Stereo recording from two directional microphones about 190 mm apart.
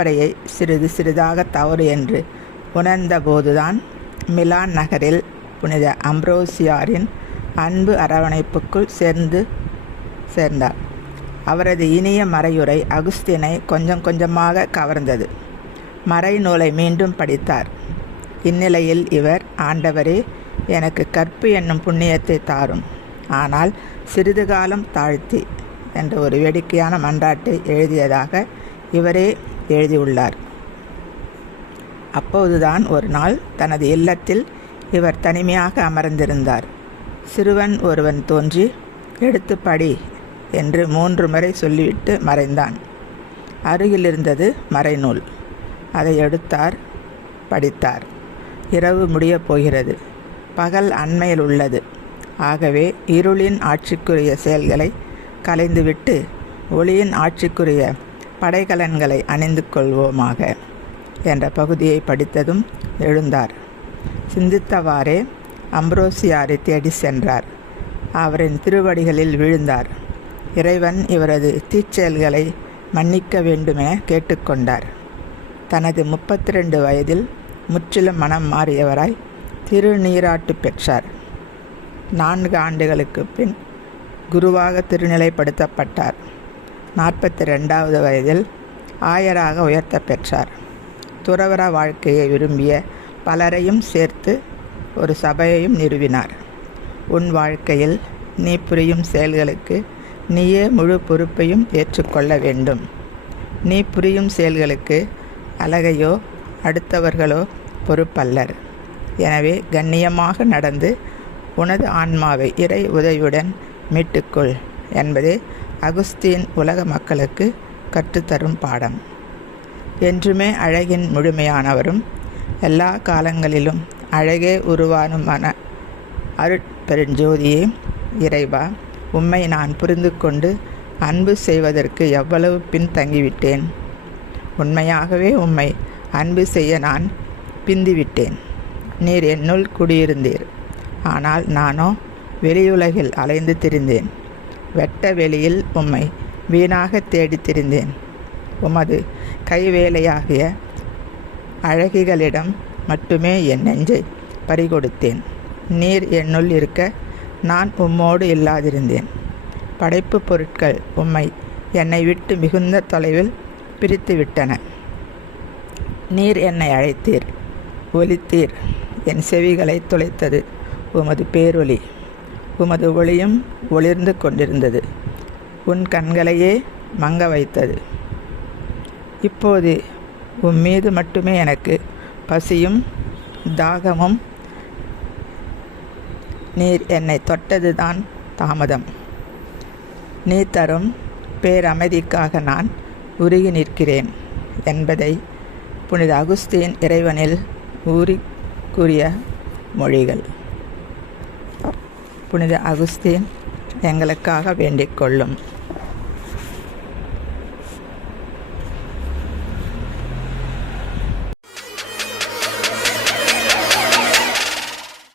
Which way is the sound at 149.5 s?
65° left (ahead or behind).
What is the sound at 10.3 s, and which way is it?
A man's voice, 70° left (ahead or behind).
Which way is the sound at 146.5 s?
65° left (ahead or behind).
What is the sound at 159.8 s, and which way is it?
Speech, 65° left (ahead or behind).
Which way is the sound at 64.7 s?
70° left (ahead or behind).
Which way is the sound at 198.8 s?
65° left (ahead or behind).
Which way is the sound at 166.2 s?
65° left (ahead or behind).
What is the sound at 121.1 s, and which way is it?
A man's voice, 70° left (ahead or behind).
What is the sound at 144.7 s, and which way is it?
Speech, 70° left (ahead or behind).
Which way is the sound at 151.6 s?
65° left (ahead or behind).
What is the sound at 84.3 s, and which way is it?
A woman's voice, 70° left (ahead or behind).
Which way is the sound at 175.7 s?
70° left (ahead or behind).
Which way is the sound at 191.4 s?
60° left (ahead or behind).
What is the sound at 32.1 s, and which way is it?
Speech, 70° left (ahead or behind).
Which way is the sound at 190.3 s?
60° left (ahead or behind).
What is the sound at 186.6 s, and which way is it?
A man's voice, 65° left (ahead or behind).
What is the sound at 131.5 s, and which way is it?
A man's voice, 65° left (ahead or behind).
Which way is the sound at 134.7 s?
70° left (ahead or behind).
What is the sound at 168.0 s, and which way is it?
A man's voice, 65° left (ahead or behind).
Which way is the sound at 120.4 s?
65° left (ahead or behind).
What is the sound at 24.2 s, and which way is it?
Speech, 70° left (ahead or behind).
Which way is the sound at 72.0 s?
65° left (ahead or behind).